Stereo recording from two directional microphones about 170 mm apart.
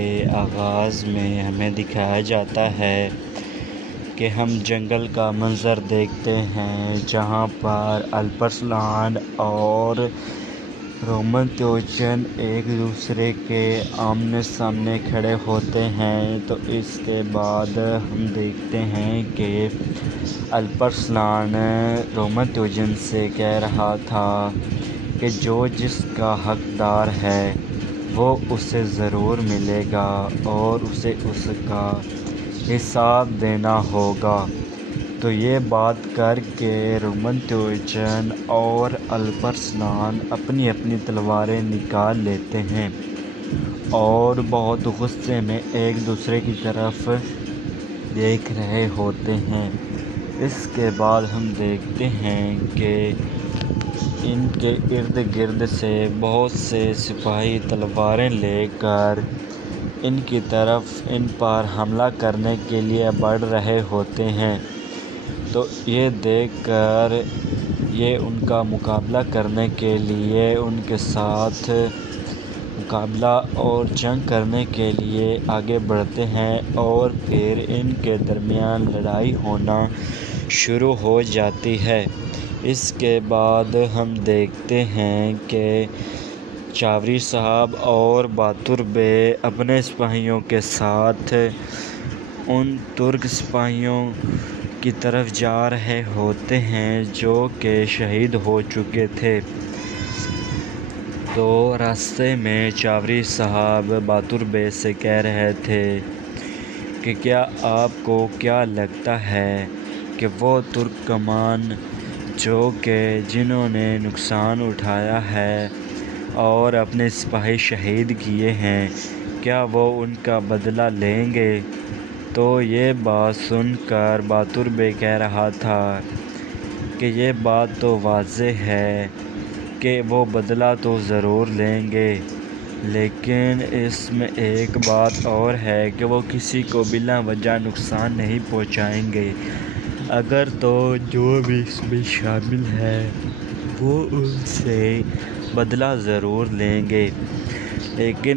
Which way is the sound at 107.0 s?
55° right (ahead or behind).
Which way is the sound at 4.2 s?
50° right (ahead or behind).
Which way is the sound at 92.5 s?
60° right (ahead or behind).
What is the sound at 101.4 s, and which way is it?
Speech, 50° right (ahead or behind).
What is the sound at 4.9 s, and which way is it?
Speech, 25° right (ahead or behind).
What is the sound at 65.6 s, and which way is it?
Speech, 30° right (ahead or behind).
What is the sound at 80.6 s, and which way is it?
Speech, 65° right (ahead or behind).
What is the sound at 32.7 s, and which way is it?
Speech, 10° right (ahead or behind).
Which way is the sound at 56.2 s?
70° right (ahead or behind).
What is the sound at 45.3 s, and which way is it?
Speech, 15° right (ahead or behind).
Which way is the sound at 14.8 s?
20° right (ahead or behind).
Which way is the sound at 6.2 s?
25° right (ahead or behind).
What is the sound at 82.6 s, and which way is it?
Speech, 55° right (ahead or behind).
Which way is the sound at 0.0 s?
50° right (ahead or behind).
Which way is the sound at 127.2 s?
55° right (ahead or behind).